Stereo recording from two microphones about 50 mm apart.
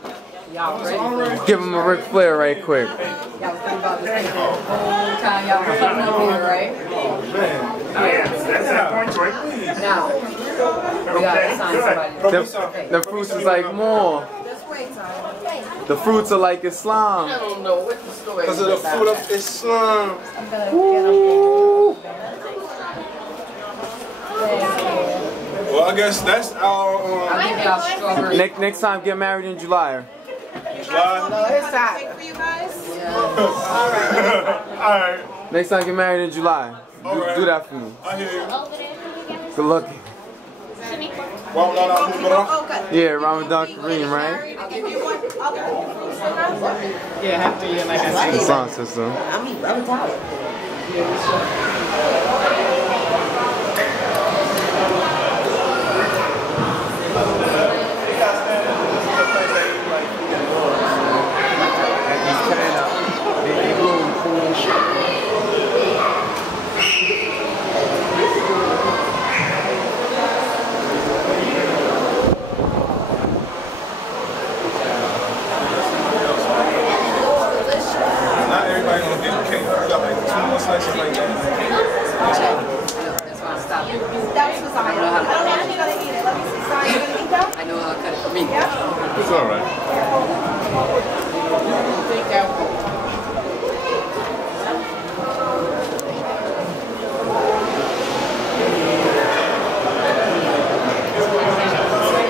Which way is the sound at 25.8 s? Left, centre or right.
Centre.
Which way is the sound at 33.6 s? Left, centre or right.
Centre.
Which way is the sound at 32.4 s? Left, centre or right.
Centre.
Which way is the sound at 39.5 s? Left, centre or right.
Right.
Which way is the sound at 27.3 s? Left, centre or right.
Centre.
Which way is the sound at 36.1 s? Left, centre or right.
Right.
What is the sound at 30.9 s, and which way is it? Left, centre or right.
Speech, centre.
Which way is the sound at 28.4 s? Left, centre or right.
Right.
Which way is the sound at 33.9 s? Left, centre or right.
Centre.